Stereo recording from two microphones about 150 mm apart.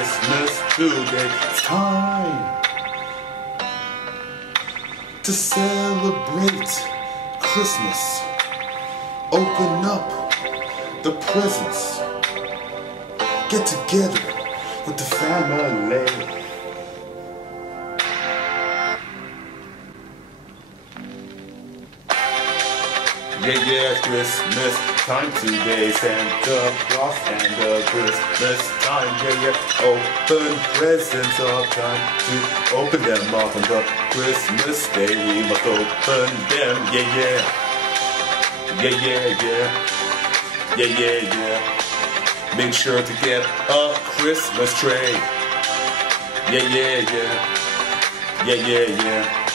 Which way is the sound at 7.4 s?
25° right (ahead or behind).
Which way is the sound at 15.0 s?
25° right (ahead or behind).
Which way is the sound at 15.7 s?
40° right (ahead or behind).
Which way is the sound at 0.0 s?
40° right (ahead or behind).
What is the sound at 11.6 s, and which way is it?
Speech, 45° right (ahead or behind).